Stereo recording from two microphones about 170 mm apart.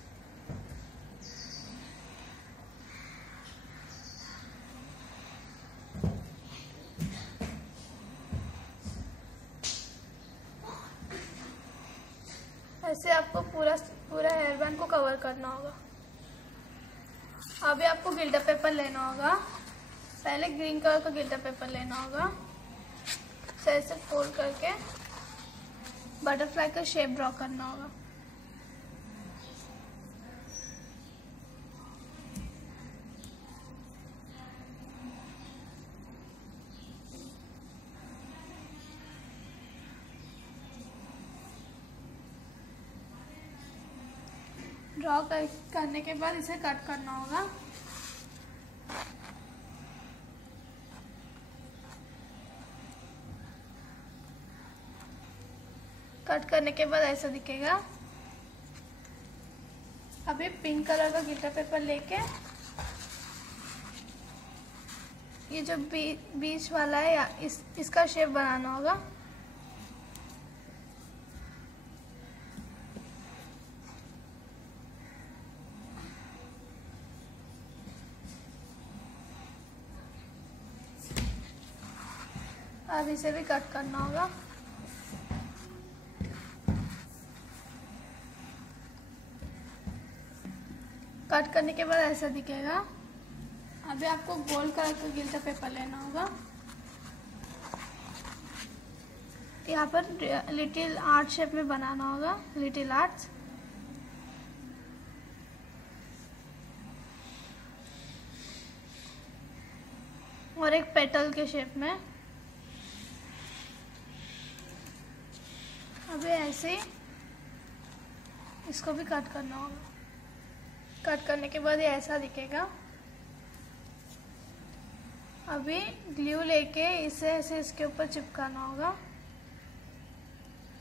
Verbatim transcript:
ऐसे आपको पूरा पूरा हेयर बैंड को कवर करना होगा। अभी आपको गिल्टर पेपर लेना होगा। पहले ग्रीन कलर का गिल्टर पेपर लेना होगा। तो ऐसे फोल्ड करके बटरफ्लाई का शेप ड्रॉ करना होगा। ड्रॉ कर, करने के बाद इसे कट करना होगा। कट करने के बाद ऐसा दिखेगा। अभी पिंक कलर का गिल्टर पेपर लेके ये जो बी, बीच वाला है इस, इसका शेप बनाना होगा। अब इसे भी कट करना होगा। कट करने के बाद ऐसा दिखेगा। अभी आपको गोल्ड कलर का गिल्टर पेपर लेना होगा। यहाँ पर लिटिल आर्ट शेप में बनाना होगा, लिटिल आर्ट्स। और एक पेटल के शेप में। अभी ऐसे ही इसको भी कट करना होगा। कट करने के बाद ये ऐसा दिखेगा। अभी ग्लू लेके इसे ऐसे इसके ऊपर चिपकाना होगा।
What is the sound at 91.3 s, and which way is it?
A woman's voice, 5° left (ahead or behind).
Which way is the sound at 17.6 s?
5° right (ahead or behind).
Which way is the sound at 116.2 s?
5° left (ahead or behind).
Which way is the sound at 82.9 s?
5° left (ahead or behind).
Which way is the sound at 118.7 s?
Centre (ahead or behind).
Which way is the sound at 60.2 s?
5° left (ahead or behind).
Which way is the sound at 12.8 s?
15° right (ahead or behind).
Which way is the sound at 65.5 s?
5° left (ahead or behind).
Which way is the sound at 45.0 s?
5° right (ahead or behind).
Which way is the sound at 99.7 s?
10° left (ahead or behind).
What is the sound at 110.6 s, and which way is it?
A woman's voice, 5° left (ahead or behind).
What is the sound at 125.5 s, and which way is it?
A woman's voice, 10° left (ahead or behind).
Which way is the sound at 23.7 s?
Centre (ahead or behind).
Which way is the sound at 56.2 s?
5° left (ahead or behind).